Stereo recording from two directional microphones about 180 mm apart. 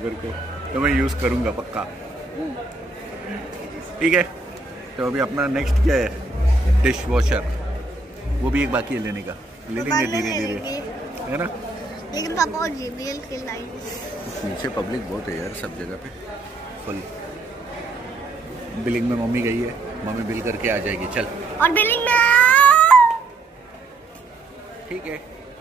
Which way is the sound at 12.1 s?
20° left (ahead or behind).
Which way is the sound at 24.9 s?
5° right (ahead or behind).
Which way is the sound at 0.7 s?
5° right (ahead or behind).